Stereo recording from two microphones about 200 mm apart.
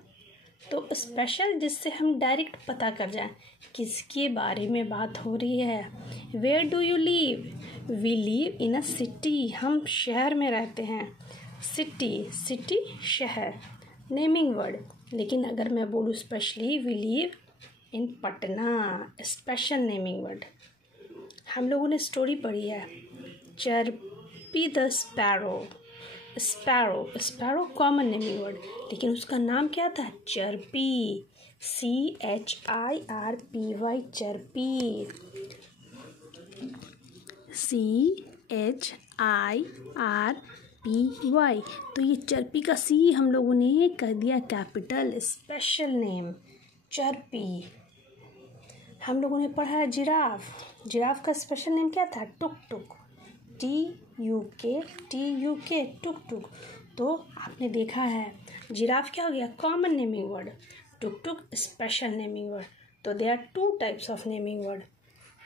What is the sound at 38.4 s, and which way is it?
A woman's voice, 90° left.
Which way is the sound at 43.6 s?
65° left (ahead or behind).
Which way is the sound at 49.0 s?
30° left (ahead or behind).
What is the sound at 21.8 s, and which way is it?
A woman's voice, 25° left (ahead or behind).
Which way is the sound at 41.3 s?
70° left (ahead or behind).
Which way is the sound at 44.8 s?
45° left (ahead or behind).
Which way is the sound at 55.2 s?
20° left (ahead or behind).